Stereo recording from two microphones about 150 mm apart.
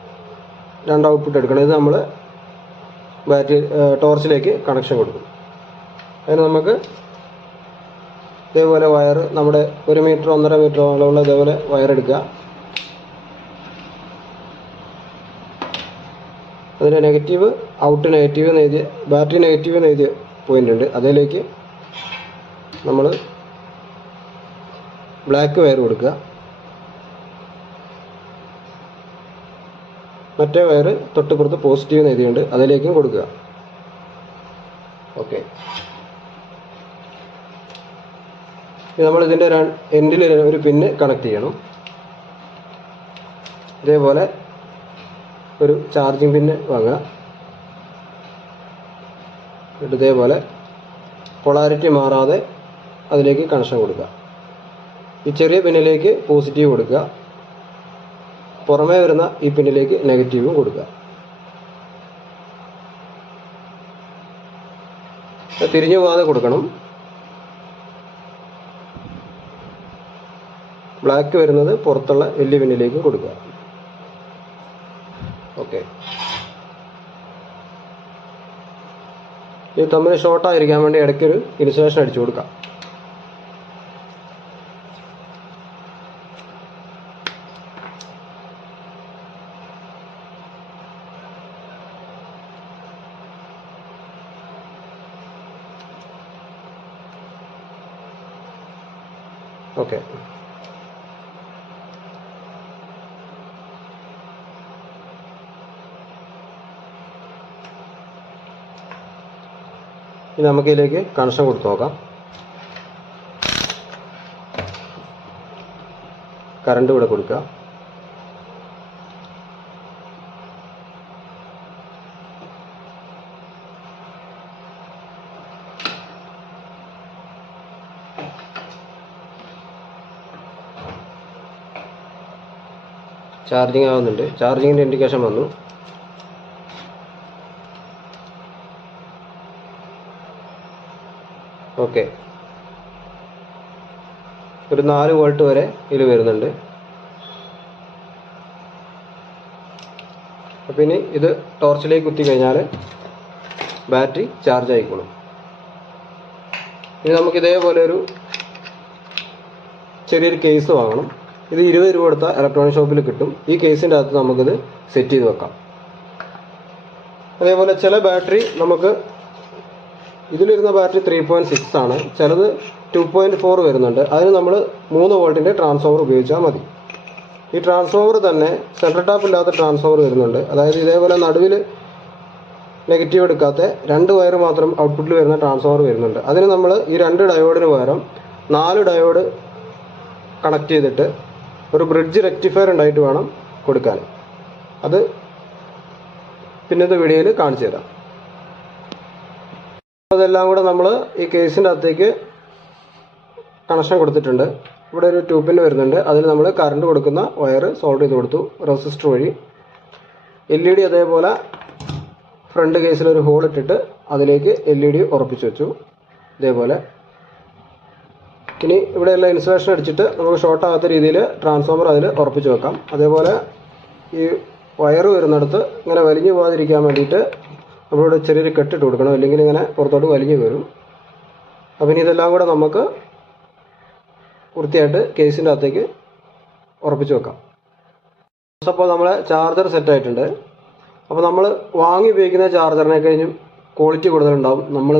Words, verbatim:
രണ്ട് ഔട്ട്പുട്ട് എടുക്കണം. ഇത് നമ്മൾ ബാറ്ററി ടോർച്ചിലേക്ക് കണക്ഷൻ കൊടുക്കും. അതിന് നമുക്ക് ഇതേപോലെ വയർ നമ്മുടെ ഒരു മീറ്റർ ഒന്നര മീറ്ററോളമുള്ള ഇതേപോലെ വയർ എടുക്കുക. അതിൻ്റെ നെഗറ്റീവ് ഔട്ട് നെഗറ്റീവ് എന്ന് എഴുതിയ ബാറ്ററി നെഗറ്റീവ് എന്ന് എഴുതിയ പോയിൻ്റ് ഉണ്ട്. അതിലേക്ക് നമ്മൾ ബ്ലാക്ക് വയർ കൊടുക്കുക. മറ്റേ വയർ തൊട്ടുപുറത്ത് പോസിറ്റീവ് എന്ന് എഴുതിയുണ്ട്, അതിലേക്കും കൊടുക്കുക. ഓക്കെ, നമ്മൾ ഇതിൻ്റെ എൻഡിൽ ഒരു പിന്ന് കണക്ട് ചെയ്യണം. ഇതേപോലെ ഒരു ചാർജിങ് പിന്ന് വാങ്ങുക. എന്നിട്ട് ഇതേപോലെ പൊളാരിറ്റി മാറാതെ അതിലേക്ക് കണക്ഷൻ കൊടുക്കുക. ഈ ചെറിയ പിന്നിലേക്ക് പോസിറ്റീവ് കൊടുക്കുക, പുറമേ വരുന്ന ഈ പിന്നിലേക്ക് നെഗറ്റീവും കൊടുക്കുക. തിരിഞ്ഞു പോകാതെ കൊടുക്കണം. ബ്ലാക്ക് വരുന്നത് പുറത്തുള്ള വലിയ പിന്നിലേക്കും കൊടുക്കുക. ഓക്കെ, ഇത് തമ്മിൽ ഷോർട്ടായിരിക്കാൻ വേണ്ടി ഇടയ്ക്കൊരു ഇൻസുലേഷൻ അടിച്ചു കൊടുക്കാം. ഓക്കെ, ഇനി നമുക്കിതിലേക്ക് കണക്ഷൻ കൊടുത്തു നോക്കാം. കറണ്ട് ഇവിടെ കൊടുക്കുക. ചാർജിങ് ആവുന്നുണ്ട്. ചാർജിങ്ങിൻ്റെ ഇൻഡിക്കേഷൻ വന്നു. ഓക്കെ, ഒരു നാല് വോൾട്ട് വരെ ഇതിൽ വരുന്നുണ്ട്. അപ്പം ഇനി ഇത് ടോർച്ചിലേക്ക് കുത്തി കഴിഞ്ഞാൽ ബാറ്ററി ചാർജ് ആയിക്കോളും. ഇനി നമുക്ക് ഇതേപോലെ ഒരു ചെറിയൊരു കേസ് വാങ്ങണം. ഇത് ഇരുപത് രൂപ കൊടുത്താൽ ഇലക്ട്രോണിക് ഷോപ്പിൽ കിട്ടും. ഈ കേസിൻ്റെ അകത്ത് നമുക്കിത് സെറ്റ് ചെയ്ത് വെക്കാം. അതേപോലെ ചില ബാറ്ററി നമുക്ക് ഇതിലിരുന്ന ബാറ്ററി ത്രീ പോയിൻറ്റ് സിക്സ് ആണ്, ചിലത് ടു പോയിൻറ്റ് ഫോർ വരുന്നുണ്ട്. അതിന് നമ്മൾ മൂന്ന് വോൾട്ടിൻ്റെ ട്രാൻസ്ഫോമർ ഉപയോഗിച്ചാൽ മതി. ഈ ട്രാൻസ്ഫോമർ തന്നെ സെൻട്രൽ ടാപ്പ് ഇല്ലാത്ത ട്രാൻസ്ഫോമർ വരുന്നുണ്ട്. അതായത് ഇതേപോലെ നടുവിൽ നെഗറ്റീവ് എടുക്കാത്ത രണ്ട് വയർ മാത്രം ഔട്ട്പുട്ടിൽ വരുന്ന ട്രാൻസ്ഫോമർ വരുന്നുണ്ട്. അതിന് നമ്മൾ ഈ രണ്ട് ഡയോഡിന് പകരം നാല് ഡയോഡ് കണക്ട് ചെയ്തിട്ട് ഒരു ബ്രിഡ്ജ് റെക്ടിഫയർ ഉണ്ടായിട്ട് വേണം കൊടുക്കാൻ. അത് പിന്നത്തെ വീഡിയോയിൽ കാണിച്ചു തരാം. അതെല്ലാം കൂടെ നമ്മൾ ഈ കേസിൻ്റെ അകത്തേക്ക് കണക്ഷൻ കൊടുത്തിട്ടുണ്ട്. ഇവിടെ ഒരു ട്യൂബിന് വരുന്നുണ്ട്. അതിൽ നമ്മൾ കറണ്ട് കൊടുക്കുന്ന വയർ സോൾഡർ ചെയ്ത് കൊടുത്തു റെസിസ്റ്റർ വഴി. എൽ ഇ ഡി അതേപോലെ ഫ്രണ്ട് കേസിൽ ഒരു ഹോൾ ഇട്ടിട്ട് അതിലേക്ക് എൽ ഇ ഡി ഉറപ്പിച്ച് വെച്ചു. ഇതേപോലെ ഇനി ഇവിടെയുള്ള ഇൻസുലേഷൻ അടിച്ചിട്ട് നമുക്ക് ഷോർട്ട് ആകാത്ത രീതിയിൽ ട്രാൻസ്ഫോമർ അതിൽ ഉറപ്പിച്ച് വെക്കാം. അതേപോലെ ഈ വയർ വരുന്നിടത്ത് ഇങ്ങനെ വലിഞ്ഞു പോകാതിരിക്കാൻ വേണ്ടിയിട്ട് നമ്മളിവിടെ ചെറിയൊരു കെട്ടിട്ട് കൊടുക്കണം, അല്ലെങ്കിൽ ഇങ്ങനെ പുറത്തോട്ട് വലിഞ്ഞു വരും. അപ്പം ഇനി ഇതെല്ലാം കൂടെ നമുക്ക് വൃത്തിയായിട്ട് കേസിൻ്റെ അകത്തേക്ക് ഉറപ്പിച്ച് വെക്കാം. അപ്പോൾ നമ്മളെ ചാർജർ സെറ്റായിട്ടുണ്ട്. അപ്പോൾ നമ്മൾ വാങ്ങി ഉപയോഗിക്കുന്ന ചാർജറിനെ കഴിഞ്ഞും ക്വാളിറ്റി കൂടുതലുണ്ടാവും. നമ്മൾ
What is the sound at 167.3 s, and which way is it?
A man's voice, 30° right (ahead or behind).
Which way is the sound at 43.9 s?
15° right (ahead or behind).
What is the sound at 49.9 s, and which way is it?
Speech, 25° right (ahead or behind).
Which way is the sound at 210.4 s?
20° right (ahead or behind).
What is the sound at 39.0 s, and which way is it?
Speech, 30° right (ahead or behind).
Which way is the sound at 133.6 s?
Centre (ahead or behind).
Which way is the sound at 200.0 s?
15° right (ahead or behind).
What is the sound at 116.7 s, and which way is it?
A man's voice, 15° right (ahead or behind).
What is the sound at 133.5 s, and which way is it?
Speech, 5° left (ahead or behind).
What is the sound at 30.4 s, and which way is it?
Speech, 40° right (ahead or behind).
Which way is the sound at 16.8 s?
30° right (ahead or behind).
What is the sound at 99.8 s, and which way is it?
Speech, 15° right (ahead or behind).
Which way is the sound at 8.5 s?
25° right (ahead or behind).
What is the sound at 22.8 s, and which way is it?
Speech, 25° right (ahead or behind).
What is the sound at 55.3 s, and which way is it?
A man's voice, 30° right (ahead or behind).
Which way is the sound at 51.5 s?
25° right (ahead or behind).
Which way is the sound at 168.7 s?
25° right (ahead or behind).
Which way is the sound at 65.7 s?
15° right (ahead or behind).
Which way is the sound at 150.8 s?
5° left (ahead or behind).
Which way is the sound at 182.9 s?
25° right (ahead or behind).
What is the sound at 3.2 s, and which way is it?
Speech, 20° right (ahead or behind).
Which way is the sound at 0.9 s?
25° right (ahead or behind).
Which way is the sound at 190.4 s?
10° right (ahead or behind).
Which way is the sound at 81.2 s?
30° right (ahead or behind).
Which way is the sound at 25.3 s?
40° right (ahead or behind).